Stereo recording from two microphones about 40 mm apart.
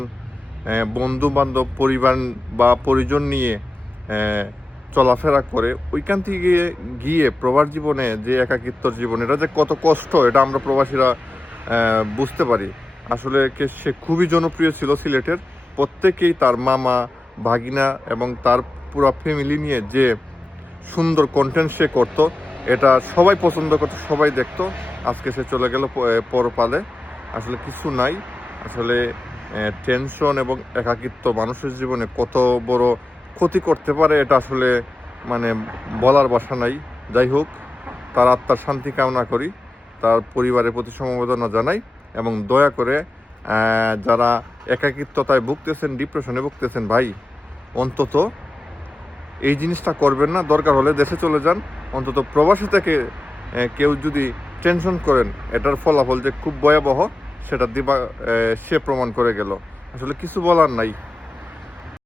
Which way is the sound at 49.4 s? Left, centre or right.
Right.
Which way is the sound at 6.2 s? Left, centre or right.
Right.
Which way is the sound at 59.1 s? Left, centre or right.
Right.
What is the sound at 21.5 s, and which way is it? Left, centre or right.
Speech, right.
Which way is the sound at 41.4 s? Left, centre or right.
Right.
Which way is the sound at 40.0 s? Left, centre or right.
Right.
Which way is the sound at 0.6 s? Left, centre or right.
Right.